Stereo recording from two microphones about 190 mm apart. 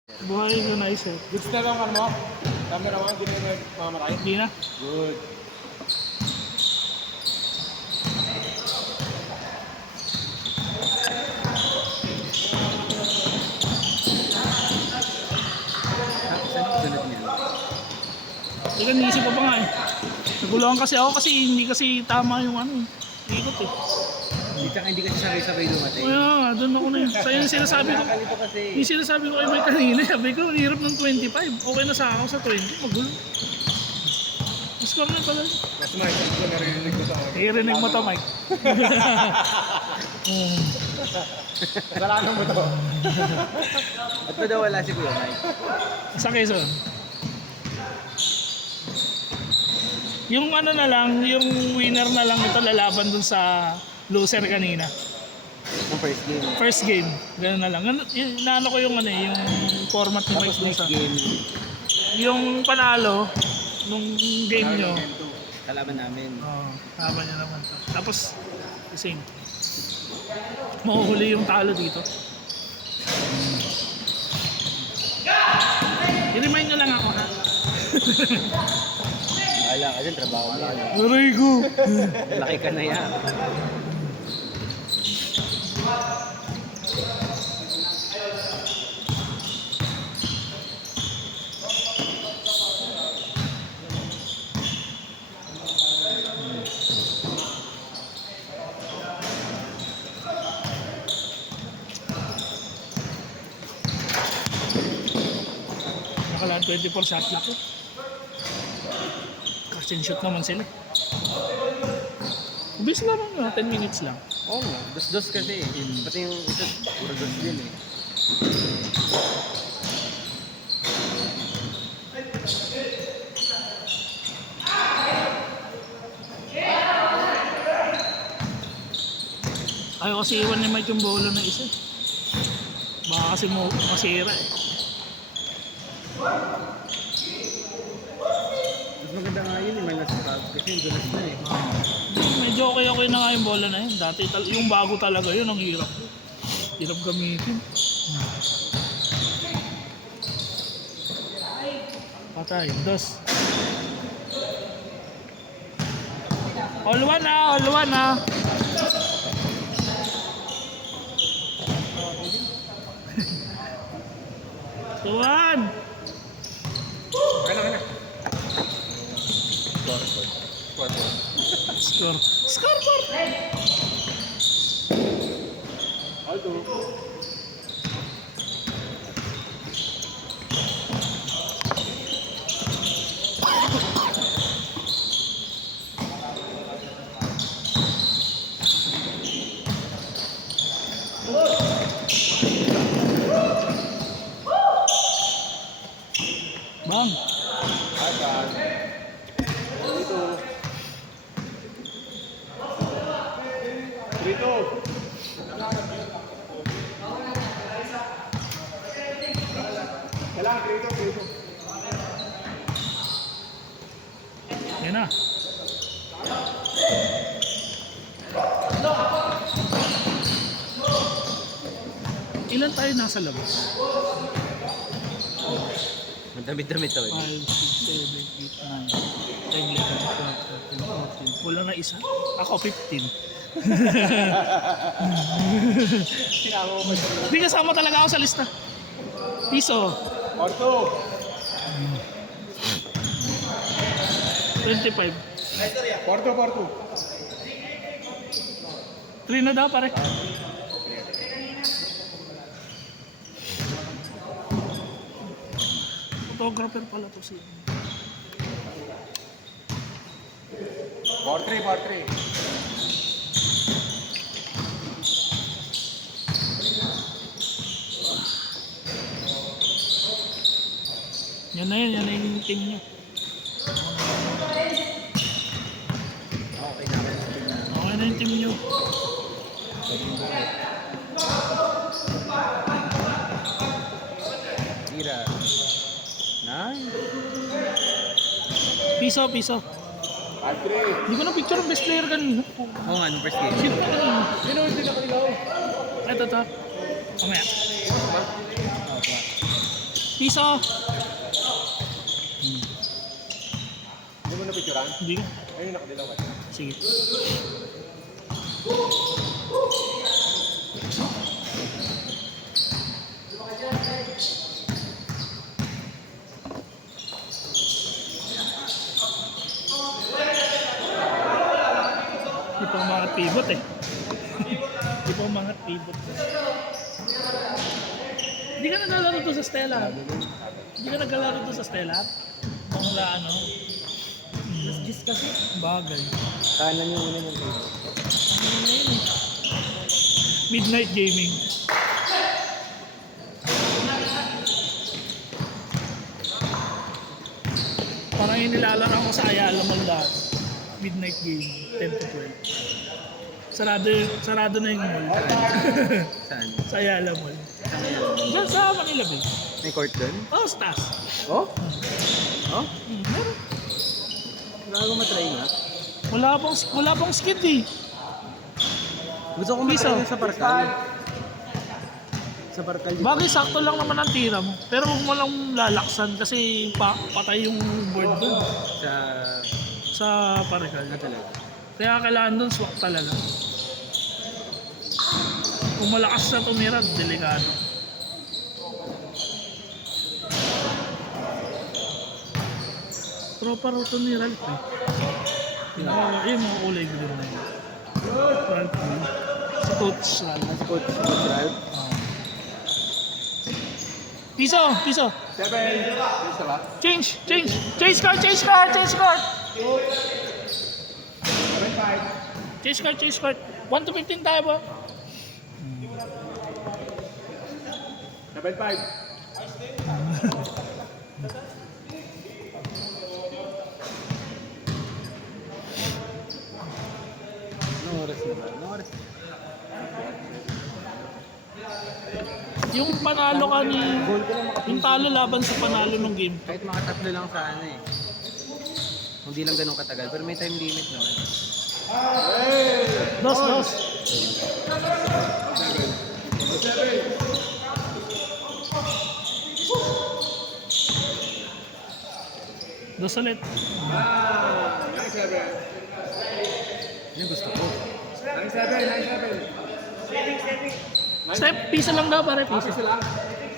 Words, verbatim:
Buhay na nice eh. Goods na lang ano mo? Camera mo, hindi na mamaray? Hindi na. Good. Teka, niisip ko pa nga eh. Naguluhan kasi ako kasi hindi kasi tama yung ano eh. Ikot eh. Hindi kasi sabay-sabay dumating. Kaya, doon ako na yun. Sa'yo yung sinasabi ko. Yung sinasabi ko kay Mike kanina, sabi ko, hirap ng twenty-five. Okay na sa ako sa twenty, magulo. Score na pala. Mas Mike, ito narinig ko sa akin. Narinig mo to, Mike. Kasalanan mo to. At ba daw wala si Kuya Mike? Sa Quezon. Yung ano na lang, yung winner na lang ito lalaban dun sa loser kanina. Yung first game. First game. Gano'n na lang. Inaano ko yung ano eh, yung format ng Mike next game. Yung panalo nung game nyo. Kalaban namin. Oo, oh, kalaban nyo naman. Tapos, the same. Mahuhuli yung talo dito. I-remind nyo lang ako ha. Wala ka dyan, trabaho mo yan. Aray ko! Laki ka na yan. Nakalaan twenty-four shot na po. Catch and shoot naman sila. Ubis lang lang, ten minutes lang. Oo nga, dos-dos kasi eh. Pati yung isa, puro dos din eh. Ayaw kasi iwan ni Mike yung bola na isa. Baka kasi mo masira eh. Mas maganda nga yun eh, may last crowd kasi yung dulas na eh. Ah. Medyo okay okay na nga yung bola na yun. Dati yung bago talaga yun, ang hirap. Hirap gamitin. Patay, dos. All one na, all one na. Tuwan! Kaya na, kaya na. Score, score. Score, score. Score, score! Aldo. Bang. Bye bye. Dito. Dito. Kailangan dito, dito. Yan na. Ilan tayo nasa labas? Damit-damit to. five, six, seven, eight, nine, ten, eleven, twelve, thirteen, fourteen. Wala na isa. Ako, fifteen. Hindi kasama talaga ako sa lista. Piso. Orto. twenty-five. Porto, Porto. Three na daw pare. Photographer pala to siya. Bar three, bar three. Yan na yan, yan na yung team nyo. Okay na yung team nyo. Tira. Nice. Piso, piso. Hindi ko na picture ng best player kanina. Oo nga, nung first game. Sino ka kanina? Sino hindi na kanilaw? Ito, ito. Kamaya. Piso. Hmm. Hindi mo na picturean? Hindi ka. Ayun, nakadilaw ka. Sige. Hindi pa umangat pivot eh. Hindi pa umangat pivot. Hindi ka naglalaro to sa Stella. Hindi ka naglalaro to sa Stella. Wala ano. Mas gis kasi. Bagay. Kanan yung una ng pivot. Ano na yun eh. Midnight Gaming. Parang inilalaro ko sa Ayala Maldad. Midnight Gaming. ten to twelve. Sarado, sarado na yung mall. Saan? Sa Ayala Mall. Diyan sa Manila Bay. May court doon? Oo, oh, sa taas. Oh? Oh? Hmm, meron. Wala ko matry nga. Wala pong, wala pong skid eh. Gusto ko matry nga sa Parkal. Sa Parkal. Bagay, sakto lang naman ang tira mo. Pero huwag mo lang lalaksan kasi pa, patay yung board doon. Sa... Sa Parkal. Ah, talaga. Kaya kailangan doon swak talaga. Kung malakas na tumira, delikado. Tropa ro ito ni Ralph eh. Uh, yun mga kulay ko din na yun. Ralph eh. Si Coach Ralph. Si Coach Ralph. Uh. Piso! Piso! Seven! Piso ba? Change! Change! Change card! Change card! Change card! Change card! Change card! one to fifteen tayo ba? seven five. No oras na ba? No oras. Yung panalo ka ni... Yung talo laban sa panalo ng game. Kahit mga tatlo lang sana eh. Hindi lang ganun katagal. Pero may time limit naman. Dos, dos. Dos ulit. nine seven. Yan gusto ko. nine seven, nine seven. Step, pisa lang daw pare, pisa. Pisa lang.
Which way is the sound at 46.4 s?
45° left (ahead or behind).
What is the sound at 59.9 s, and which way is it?
Speech, 30° left (ahead or behind).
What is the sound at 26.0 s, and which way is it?
Speech, 55° right (ahead or behind).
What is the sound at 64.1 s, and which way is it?
Speech, 40° right (ahead or behind).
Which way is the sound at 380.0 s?
50° right (ahead or behind).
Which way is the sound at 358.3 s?
30° left (ahead or behind).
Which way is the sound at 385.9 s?
60° right (ahead or behind).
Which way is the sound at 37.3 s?
15° left (ahead or behind).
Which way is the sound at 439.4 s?
5° right (ahead or behind).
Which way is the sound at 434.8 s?
30° left (ahead or behind).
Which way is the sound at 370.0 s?
15° right (ahead or behind).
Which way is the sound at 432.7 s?
30° left (ahead or behind).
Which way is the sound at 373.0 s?
25° left (ahead or behind).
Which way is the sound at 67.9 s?
45° right (ahead or behind).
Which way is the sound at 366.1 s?
30° left (ahead or behind).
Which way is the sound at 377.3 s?
40° right (ahead or behind).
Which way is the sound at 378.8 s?
65° right (ahead or behind).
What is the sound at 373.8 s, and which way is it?
Speech, 10° left (ahead or behind).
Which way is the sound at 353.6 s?
50° right (ahead or behind).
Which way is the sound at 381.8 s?
60° right (ahead or behind).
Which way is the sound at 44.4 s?
5° right (ahead or behind).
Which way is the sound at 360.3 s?
50° left (ahead or behind).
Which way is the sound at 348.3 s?
55° right (ahead or behind).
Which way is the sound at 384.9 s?
15° left (ahead or behind).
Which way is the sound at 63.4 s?
35° right (ahead or behind).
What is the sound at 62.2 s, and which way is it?
Speech, 10° right (ahead or behind).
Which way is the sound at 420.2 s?
45° left (ahead or behind).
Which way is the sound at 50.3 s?
40° left (ahead or behind).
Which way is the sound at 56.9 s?
40° left (ahead or behind).